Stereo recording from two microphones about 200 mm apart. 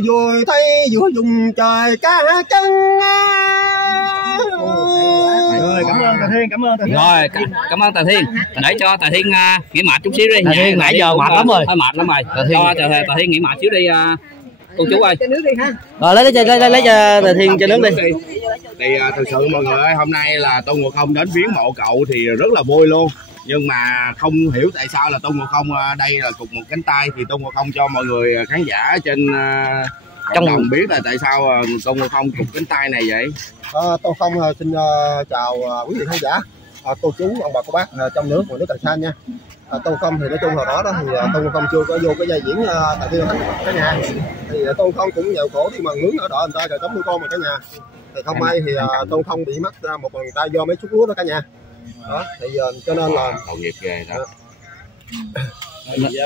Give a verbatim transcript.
Vui thấy vừa dùng trời cá chân. Rồi, cảm ơn Tài Thiên, cảm ơn Tài Thiên. Rồi, cảm ơn Tài Thiên. Để cho Tài Thiên uh, nghỉ mệt chút xíu đi. Tài Thiên nãy giờ mệt lắm rồi. Hơi mệt lắm rồi. Tài Thiên, cho Tài Thiên nghỉ mệt xíu đi uh, cô chú ơi. Rồi lấy lấy lấy lấy cho Tài Thiên cho nước đi. Thì uh, thực sự mọi người ơi, hôm nay là Tôn Ngộ Không đến viếng mộ cậu thì rất là vui luôn. Nhưng mà không hiểu tại sao là Tôn Ngộ Không đây là cục một cánh tay, thì Tôn Ngộ Không cho mọi người khán giả trên uh, trong đồng biết là tại sao uh, Tôn Ngộ Không cục cánh tay này vậy. À, Tôn Không uh, xin uh, chào uh, quý vị khán giả, uh, cô chú, ông bà cô bác uh, trong nước và nước Cần Sa nha. Uh, Tôn Không thì nói chung hồi đó đó thì uh, Tôn Ngộ Không chưa có vô cái vai diễn uh, tại vì cả nhà thì uh, Tôn Không cũng nghèo khổ đi mà ngưỡng ở đợi người ta rồi tóm nuôi con mà cả nhà. Thì không may thì uh, Tôn Không bị mất ra một bàn tay do mấy chút lúa đó cả nhà. Đó thì uh, cho nên là tội nghiệp ghê đó.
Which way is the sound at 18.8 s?
60° left (ahead or behind).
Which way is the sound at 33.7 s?
10° left (ahead or behind).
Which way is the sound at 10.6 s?
5° left (ahead or behind).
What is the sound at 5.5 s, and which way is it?
Speech, 60° left (ahead or behind).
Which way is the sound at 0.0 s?
15° left (ahead or behind).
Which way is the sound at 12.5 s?
40° left (ahead or behind).